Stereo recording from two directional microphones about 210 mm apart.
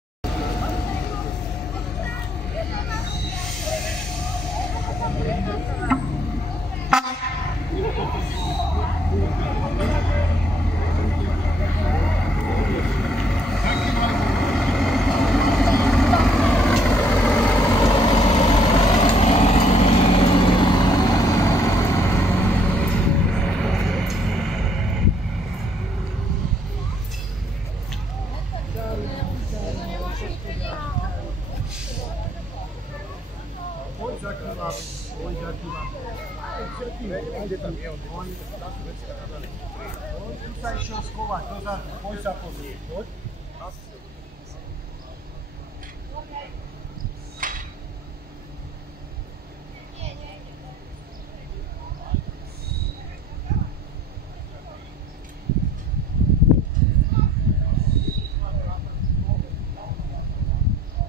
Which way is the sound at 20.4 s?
20° left (ahead or behind).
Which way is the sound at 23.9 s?
Centre (ahead or behind).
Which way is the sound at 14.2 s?
Centre (ahead or behind).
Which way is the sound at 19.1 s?
30° left (ahead or behind).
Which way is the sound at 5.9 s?
5° right (ahead or behind).